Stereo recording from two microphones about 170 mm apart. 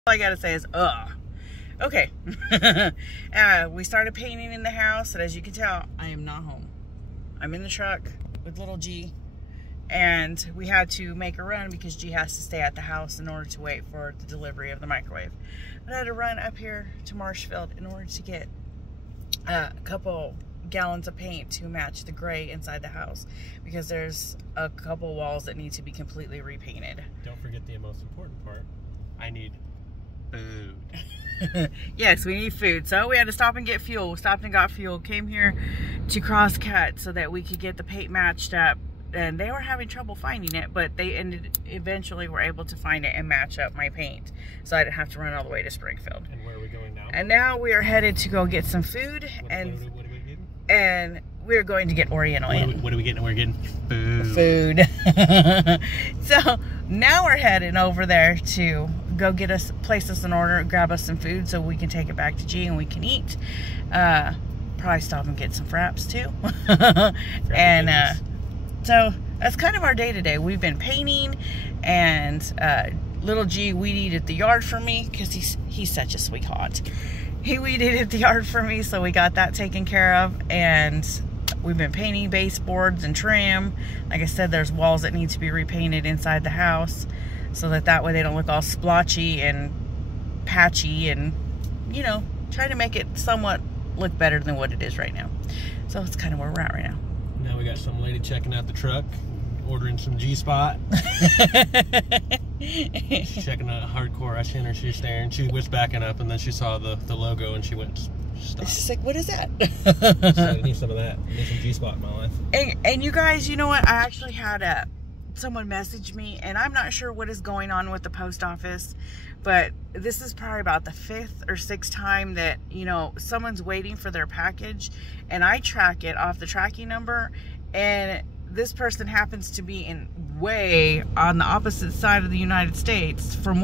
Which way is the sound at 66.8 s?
10° right (ahead or behind).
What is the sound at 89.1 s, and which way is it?
Speech, 10° right (ahead or behind).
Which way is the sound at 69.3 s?
5° right (ahead or behind).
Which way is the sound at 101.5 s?
40° right (ahead or behind).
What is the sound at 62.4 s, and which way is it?
Speech, centre (ahead or behind).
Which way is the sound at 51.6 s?
15° right (ahead or behind).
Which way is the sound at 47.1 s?
5° right (ahead or behind).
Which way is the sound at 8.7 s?
65° right (ahead or behind).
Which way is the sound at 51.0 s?
Centre (ahead or behind).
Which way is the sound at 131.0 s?
5° left (ahead or behind).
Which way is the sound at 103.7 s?
20° left (ahead or behind).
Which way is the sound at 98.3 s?
15° left (ahead or behind).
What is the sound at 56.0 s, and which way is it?
Speech, 10° right (ahead or behind).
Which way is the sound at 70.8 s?
20° right (ahead or behind).